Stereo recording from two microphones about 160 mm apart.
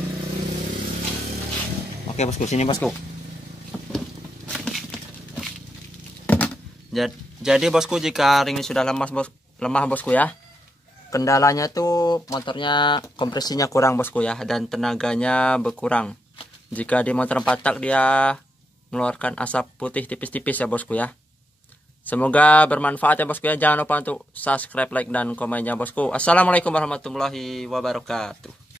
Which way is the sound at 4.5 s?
Centre (ahead or behind).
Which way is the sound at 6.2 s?
10° left (ahead or behind).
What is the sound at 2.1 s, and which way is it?
Speech, 45° left (ahead or behind).